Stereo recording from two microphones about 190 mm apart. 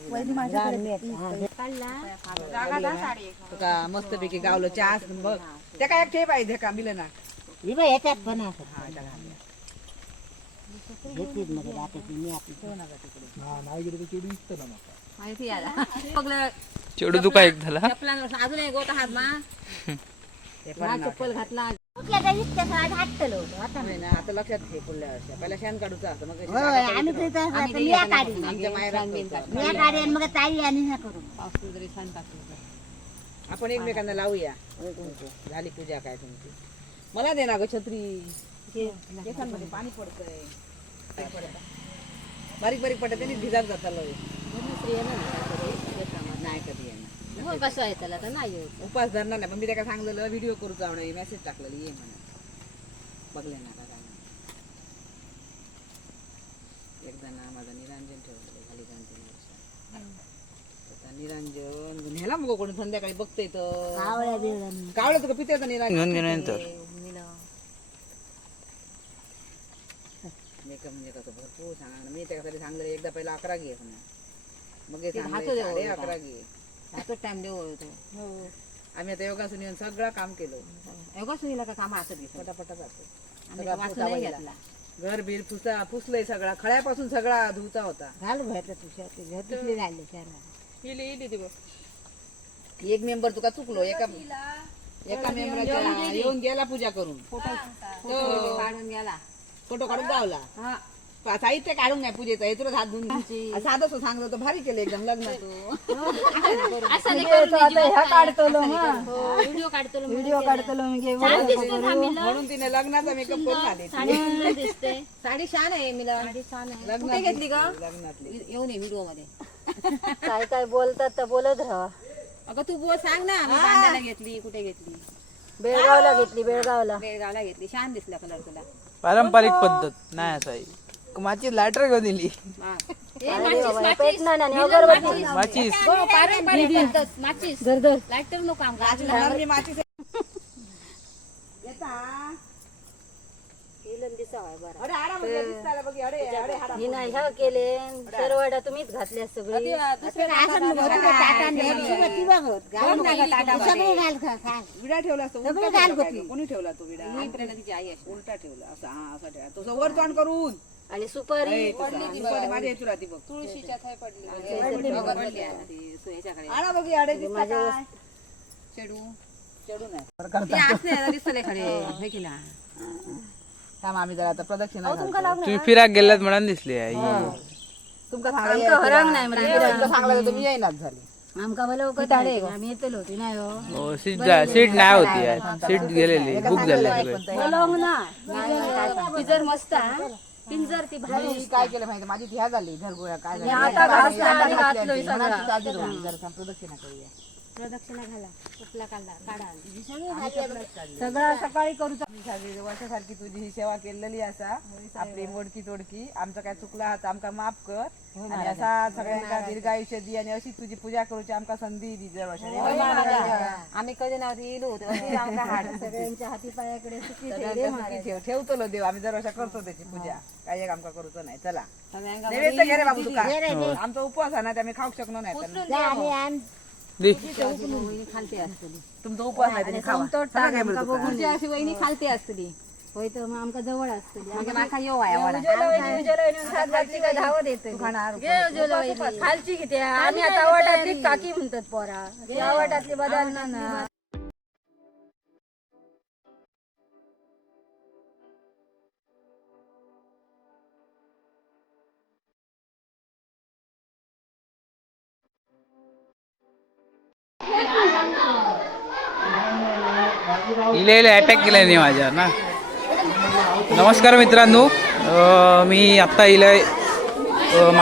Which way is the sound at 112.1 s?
35° left (ahead or behind).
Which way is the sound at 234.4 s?
20° left (ahead or behind).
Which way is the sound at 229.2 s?
5° right (ahead or behind).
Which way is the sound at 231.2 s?
25° left (ahead or behind).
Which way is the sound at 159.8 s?
55° left (ahead or behind).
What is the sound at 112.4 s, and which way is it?
Speech, 50° left (ahead or behind).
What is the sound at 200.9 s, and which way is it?
Speech, 10° left (ahead or behind).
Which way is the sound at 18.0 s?
70° right (ahead or behind).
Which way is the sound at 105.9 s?
15° left (ahead or behind).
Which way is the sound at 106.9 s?
20° left (ahead or behind).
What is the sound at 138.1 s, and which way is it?
Speech, 40° left (ahead or behind).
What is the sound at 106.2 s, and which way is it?
Speech, 35° left (ahead or behind).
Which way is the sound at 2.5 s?
Centre (ahead or behind).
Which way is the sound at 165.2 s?
55° left (ahead or behind).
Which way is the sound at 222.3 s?
10° left (ahead or behind).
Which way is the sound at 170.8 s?
50° left (ahead or behind).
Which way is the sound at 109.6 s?
30° left (ahead or behind).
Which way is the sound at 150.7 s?
50° left (ahead or behind).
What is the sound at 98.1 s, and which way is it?
Speech, 35° left (ahead or behind).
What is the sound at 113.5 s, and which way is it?
Speech, 30° left (ahead or behind).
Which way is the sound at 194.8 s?
Centre (ahead or behind).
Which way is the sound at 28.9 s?
20° left (ahead or behind).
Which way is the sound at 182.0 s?
25° left (ahead or behind).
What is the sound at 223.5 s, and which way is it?
Speech, 10° left (ahead or behind).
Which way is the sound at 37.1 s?
50° left (ahead or behind).